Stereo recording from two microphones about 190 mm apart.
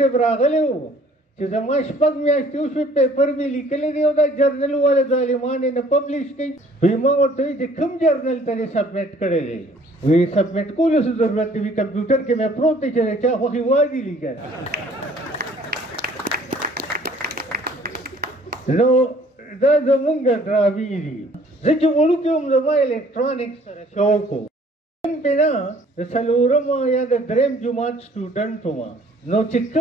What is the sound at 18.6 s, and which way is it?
Speech, 40° left (ahead or behind).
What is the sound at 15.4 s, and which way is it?
Applause, 55° right (ahead or behind).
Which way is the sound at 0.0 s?
35° left (ahead or behind).